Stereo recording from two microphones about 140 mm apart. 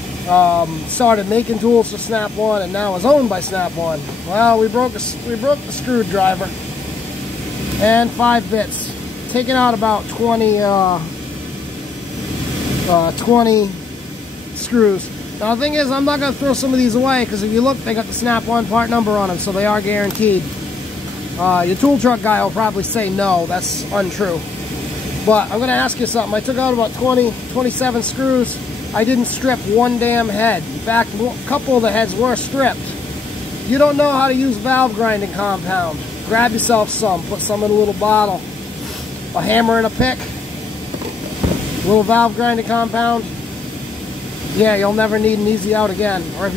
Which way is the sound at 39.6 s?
Centre (ahead or behind).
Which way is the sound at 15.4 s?
10° left (ahead or behind).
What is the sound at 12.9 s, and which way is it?
Speech, 30° left (ahead or behind).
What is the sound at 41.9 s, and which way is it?
Speech, 10° left (ahead or behind).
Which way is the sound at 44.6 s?
10° left (ahead or behind).